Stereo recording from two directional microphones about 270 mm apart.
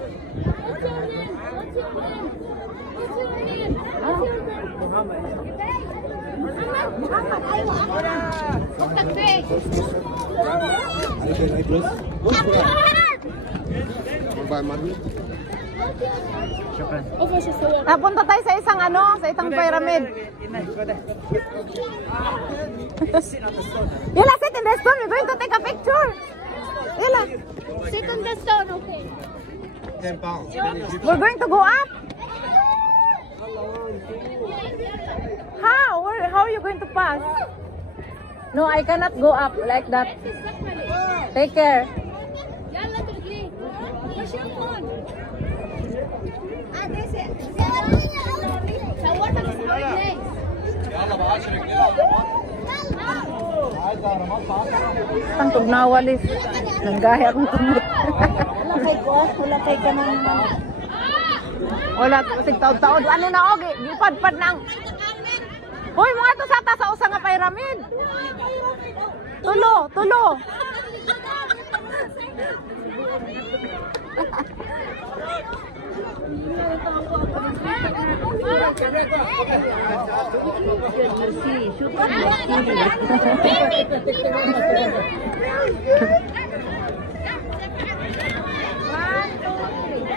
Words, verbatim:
What's your name? What's your name? What's your name? What's your name? Muhammad. Muhammad? Muhammad, aywa ako na. Magtagbe. Ay, ay, close. Bye, Mami. Napunta tayo sa isang ano, sa isang pyramid. Yela, sit in the stone. We're going to take a picture. Yela, sit in the stone, okay. We're going to go up. How? Where, how are you going to pass? No, I cannot go up like that. Take care. Where's your phone? Ang tugnawalis. Nanggaya akong tumot. Wala kay ko. Wala kay ka ng... Wala. Sig taod-taod. Ano na o? Gipad-pad na ang... Hoy, mga to sata sa usa nga pyramid. Tulo, tulo.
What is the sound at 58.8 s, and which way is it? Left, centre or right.
Speech, centre.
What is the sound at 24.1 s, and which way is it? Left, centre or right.
Speech, centre.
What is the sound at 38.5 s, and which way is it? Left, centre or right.
Speech, centre.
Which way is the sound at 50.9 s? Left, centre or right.
Right.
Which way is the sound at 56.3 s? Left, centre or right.
Centre.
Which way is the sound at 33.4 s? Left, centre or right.
Centre.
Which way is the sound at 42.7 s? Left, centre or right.
Right.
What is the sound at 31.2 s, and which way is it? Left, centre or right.
Speech, centre.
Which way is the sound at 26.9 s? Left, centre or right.
Centre.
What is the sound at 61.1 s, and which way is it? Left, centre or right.
Chatter, right.